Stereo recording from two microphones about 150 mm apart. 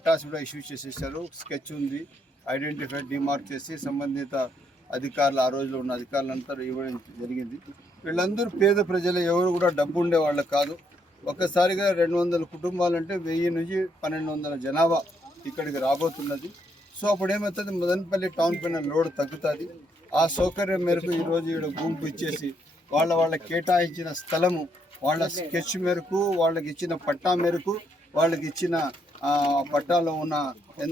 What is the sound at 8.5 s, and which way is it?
A man's voice, 5° left (ahead or behind).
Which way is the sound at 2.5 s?
15° left (ahead or behind).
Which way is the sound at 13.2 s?
25° left (ahead or behind).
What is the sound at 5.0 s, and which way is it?
A man's voice, 10° left (ahead or behind).